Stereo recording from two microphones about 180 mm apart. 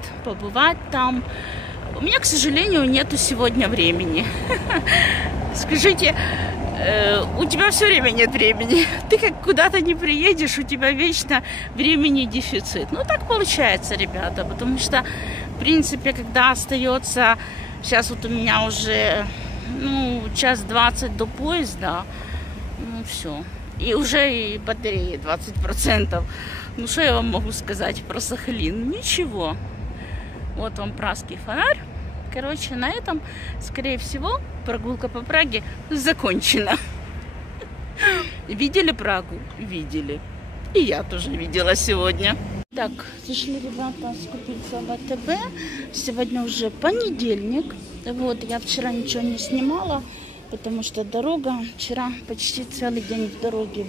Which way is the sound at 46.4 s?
10° right (ahead or behind).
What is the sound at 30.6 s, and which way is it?
Speech, 10° right (ahead or behind).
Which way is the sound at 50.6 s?
45° right (ahead or behind).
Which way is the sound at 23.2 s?
15° right (ahead or behind).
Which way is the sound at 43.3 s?
30° right (ahead or behind).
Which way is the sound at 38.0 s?
25° right (ahead or behind).